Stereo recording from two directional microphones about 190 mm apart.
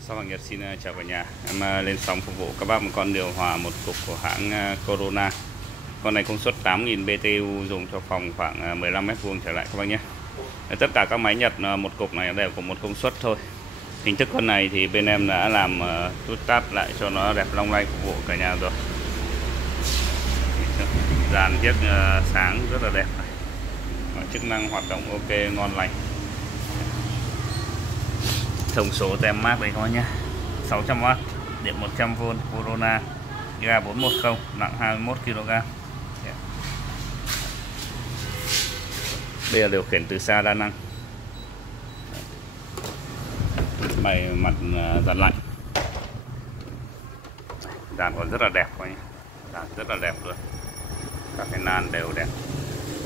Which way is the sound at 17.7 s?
5° right (ahead or behind).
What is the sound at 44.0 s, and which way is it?
Speech, 40° left (ahead or behind).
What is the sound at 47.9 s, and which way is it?
Speech, 10° left (ahead or behind).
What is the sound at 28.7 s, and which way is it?
Speech, centre (ahead or behind).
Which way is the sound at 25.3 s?
5° left (ahead or behind).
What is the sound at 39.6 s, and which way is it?
Speech, 20° left (ahead or behind).